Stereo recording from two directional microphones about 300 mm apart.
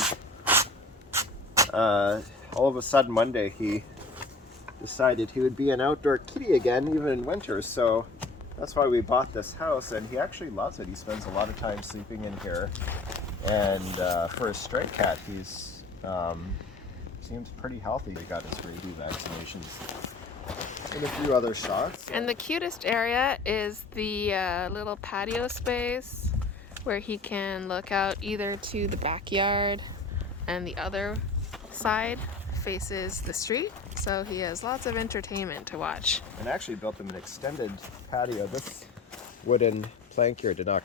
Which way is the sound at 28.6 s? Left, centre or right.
Right.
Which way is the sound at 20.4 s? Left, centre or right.
Centre.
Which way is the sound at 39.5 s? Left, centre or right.
Left.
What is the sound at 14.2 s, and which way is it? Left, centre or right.
Speech, centre.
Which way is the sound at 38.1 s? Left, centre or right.
Centre.